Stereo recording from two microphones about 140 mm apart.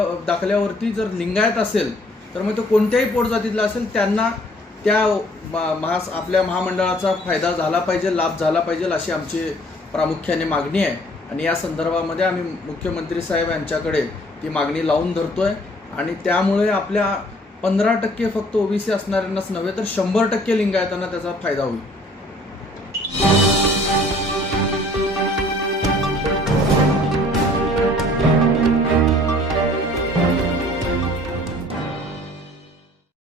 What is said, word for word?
दाखल्यावरती जर लिंगायत असेल तर मग तो कोणत्याही पोटजातीतला असेल त्यांना त्या महा आपल्या महामंडळाचा फायदा झाला पाहिजे, लाभ झाला पाहिजे अशी आमची प्रामुख्याने मागणी आहे आणि या संदर्भामध्ये आम्ही मुख्यमंत्री साहेब यांच्याकडे ती मागणी लावून धरतोय आणि त्यामुळे आपल्या पंधरा टक्के फक्त ओबीसी असणाऱ्यांनाच नव्हे तर शंभर टक्के लिंगायतांना त्याचा फायदा होईल.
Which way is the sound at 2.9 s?
5° left (ahead or behind).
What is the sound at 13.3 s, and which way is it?
A man's voice, 5° left (ahead or behind).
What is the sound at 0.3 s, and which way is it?
A man's voice, 5° left (ahead or behind).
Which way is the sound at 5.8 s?
10° left (ahead or behind).